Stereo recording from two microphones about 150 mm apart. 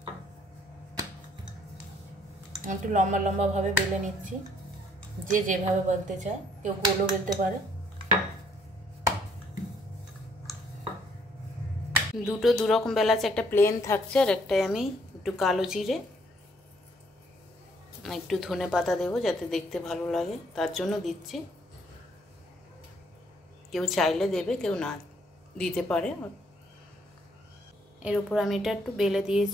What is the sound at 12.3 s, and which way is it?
Speech, centre (ahead or behind).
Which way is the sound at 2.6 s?
60° right (ahead or behind).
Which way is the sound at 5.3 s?
60° right (ahead or behind).